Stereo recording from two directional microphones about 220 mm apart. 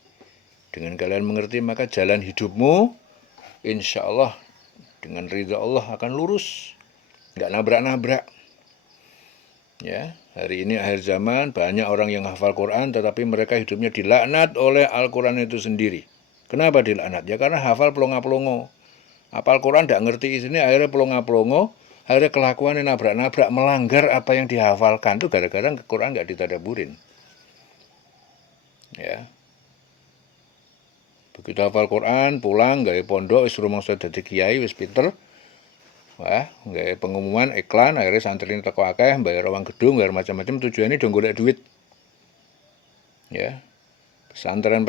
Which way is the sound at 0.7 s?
35° left (ahead or behind).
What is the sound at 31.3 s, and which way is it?
Speech, 30° left (ahead or behind).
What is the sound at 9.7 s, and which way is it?
Speech, 35° left (ahead or behind).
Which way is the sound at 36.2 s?
25° left (ahead or behind).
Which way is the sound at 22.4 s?
25° left (ahead or behind).